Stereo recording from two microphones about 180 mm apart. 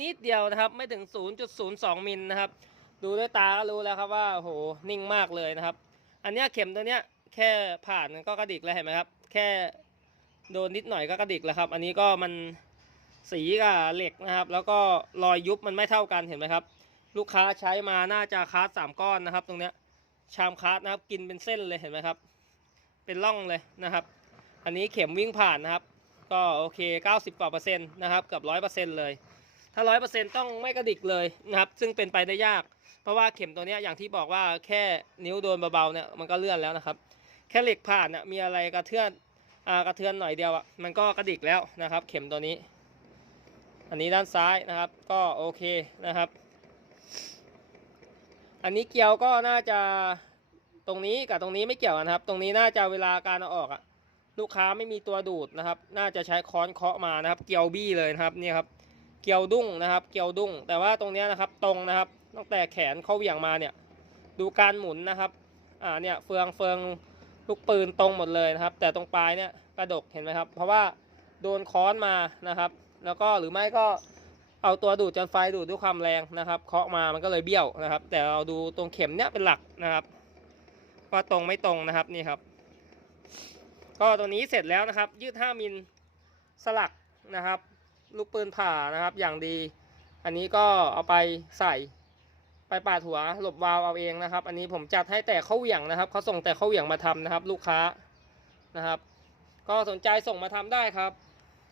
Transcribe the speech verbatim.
นิดเดียวนะครับไม่ถึง ศูนย์จุดศูนย์สอง มิลนะครับดูด้วยตาก็รู้แล้วครับว่าโหนิ่งมากเลยนะครับอันนี้เข็มตัวเนี้ยแค่ผ่านก็กระดิกแล้วเห็นไหมครับแค่โดนนิดหน่อยก็กระดิกแล้วครับอันนี้ก็มันสีกับเหล็กนะครับแล้วก็รอยยุบมันไม่เท่ากันเห็นไหมครับลูกค้าใช้มาน่าจะคาร์ดสามก้อนนะครับตรงเนี้ยชามคาร์ดนะครับกินเป็นเส้นเลยเห็นไหมครับเป็นร่องเลยนะครับอันนี้เข็มวิ่งผ่านนะครับก็โอเคเก้าสิบกว่าเปอร์เซ็นต์นะครับเกือบร้อยเปอร์เซ็นต์เลยถ้าร้อยเปอร์เซ็นต์ต้องไม่กระดิกเลยนะครับซึ่งเป็นไปได้ยากเพราะว่าเข็มตัวนี้อย่างที่บอกว่าแค่นิ้วโดนเบาๆเนี่ยมันก็เลื่อนแล้วนะครับแค่เหล็กผ่านเนี่ยมีอะไรกระเทือนอ่ากระเทือนหน่อยเดียวอ่ะมันก็กระดิกแล้วนะครับเข็มตัวนี้อันนี้ด้านซ้ายนะครับก็โอเคนะครับอันนี้เกลียวก็น่าจะตรงนี้กับตรงนี้ไม่เกี่ยวกันครับตรงนี้น่าจะเวลาการเอาออกอ่ะลูกค้าไม่มีตัวดูดนะครับน่าจะใช้ค้อนเคาะมานะครับเกลียวบี้เลยนะครับนี่ครับเกลียวดุ้งนะครับเกลียวดุ้งแต่ว่าตรงนี้นะครับตรงนะครับตั้งแต่แขนเข้าเหวี่ยงมาเนี่ยดูการหมุนนะครับอ่าเนี่ยเฟืองเฟืองลูกปืนตรงหมดเลยนะครับแต่ตรงปลายเนี่ยกระดกเห็นไหมครับเพราะว่าโดนค้อนมานะครับแล้วก็หรือไม่ก็เอาตัวดูดจนไฟดูดด้วยความแรงนะครับเคาะมามันก็เลยเบี้ยวนะครับแต่เราดูตรงเข็มเนี้ยเป็นหลักนะครับว่าตรงไม่ตรงนะครับนี่ครับก็ตัวนี้เสร็จแล้วนะครับยืดห้ามิลสลักนะครับลูกปืนผ่านะครับอย่างดีอันนี้ก็เอาไปใส่ไปปาดหัวหลบวาล์วเอาเองนะครับอันนี้ผมจัดให้แต่เข้าเหวี่ยงนะครับเขาส่งแต่เข้าเหวี่ยงมาทำนะครับลูกค้านะครับก็สนใจส่งมาทำได้ครับ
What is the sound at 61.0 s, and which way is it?
Speech, 35° right (ahead or behind).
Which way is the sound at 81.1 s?
50° right (ahead or behind).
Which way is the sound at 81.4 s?
45° right (ahead or behind).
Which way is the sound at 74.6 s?
25° right (ahead or behind).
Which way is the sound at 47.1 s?
50° right (ahead or behind).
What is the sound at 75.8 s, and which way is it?
Speech, 30° right (ahead or behind).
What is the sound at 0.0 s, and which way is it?
Speech, 45° right (ahead or behind).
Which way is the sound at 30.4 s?
30° right (ahead or behind).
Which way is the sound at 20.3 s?
40° right (ahead or behind).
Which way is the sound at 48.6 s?
30° right (ahead or behind).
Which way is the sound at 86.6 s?
20° right (ahead or behind).